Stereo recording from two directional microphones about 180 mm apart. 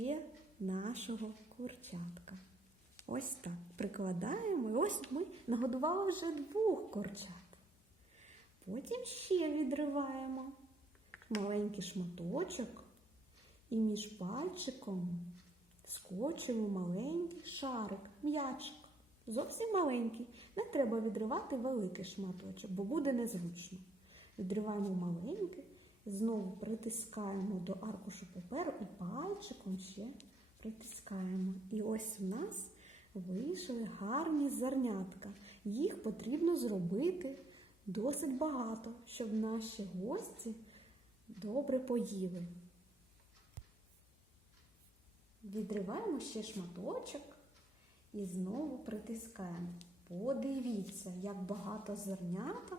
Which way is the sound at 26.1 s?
30° right (ahead or behind).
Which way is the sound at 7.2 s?
30° right (ahead or behind).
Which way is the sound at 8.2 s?
40° right (ahead or behind).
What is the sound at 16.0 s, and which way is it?
Speech, 30° right (ahead or behind).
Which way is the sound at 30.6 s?
30° right (ahead or behind).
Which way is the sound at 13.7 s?
35° right (ahead or behind).